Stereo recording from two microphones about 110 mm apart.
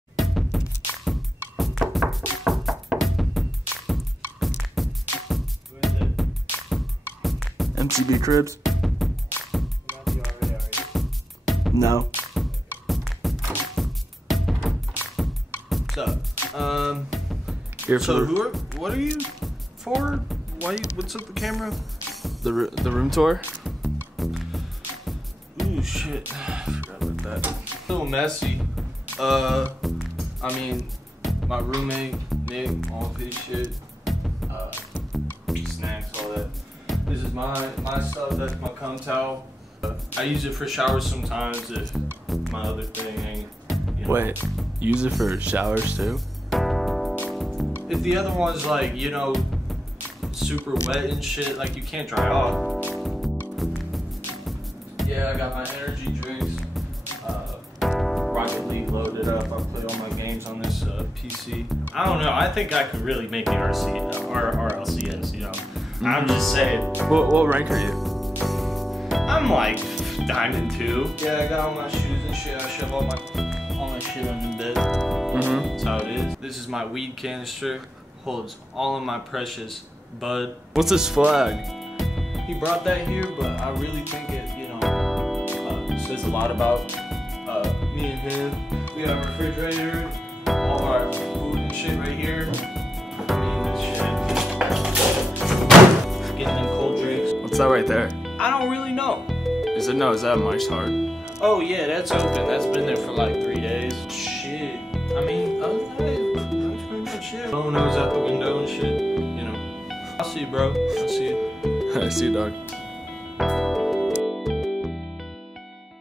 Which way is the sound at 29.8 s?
Centre (ahead or behind).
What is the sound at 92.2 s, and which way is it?
Speech, centre (ahead or behind).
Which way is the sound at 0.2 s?
Centre (ahead or behind).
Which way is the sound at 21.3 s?
Centre (ahead or behind).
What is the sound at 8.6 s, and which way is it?
Music, centre (ahead or behind).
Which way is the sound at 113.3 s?
Centre (ahead or behind).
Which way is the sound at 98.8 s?
5° left (ahead or behind).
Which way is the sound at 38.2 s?
Centre (ahead or behind).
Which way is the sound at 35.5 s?
Centre (ahead or behind).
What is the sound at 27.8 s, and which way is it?
Speech, centre (ahead or behind).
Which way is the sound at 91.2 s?
Centre (ahead or behind).